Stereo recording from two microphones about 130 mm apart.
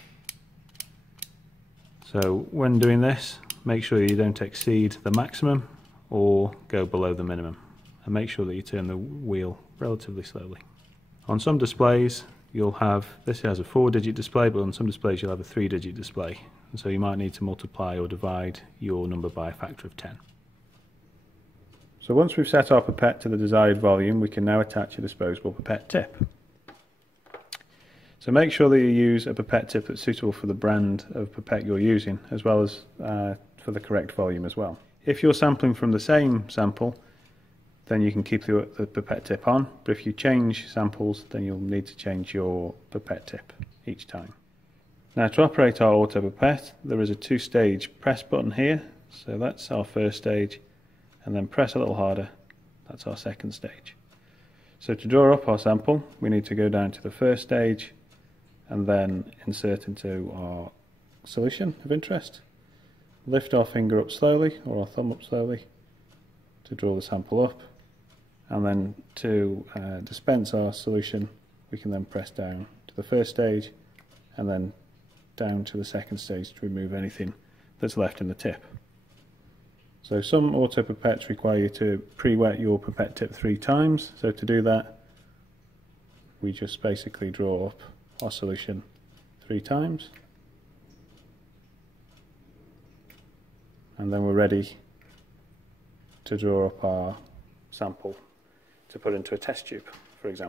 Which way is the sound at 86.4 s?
35° right (ahead or behind).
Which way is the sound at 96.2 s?
35° right (ahead or behind).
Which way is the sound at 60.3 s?
20° right (ahead or behind).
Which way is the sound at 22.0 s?
20° right (ahead or behind).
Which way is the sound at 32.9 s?
15° right (ahead or behind).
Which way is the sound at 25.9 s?
15° left (ahead or behind).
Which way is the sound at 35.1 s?
Centre (ahead or behind).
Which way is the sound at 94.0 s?
35° right (ahead or behind).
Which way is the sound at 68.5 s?
15° right (ahead or behind).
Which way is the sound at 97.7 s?
20° right (ahead or behind).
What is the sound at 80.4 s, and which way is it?
Speech, 40° right (ahead or behind).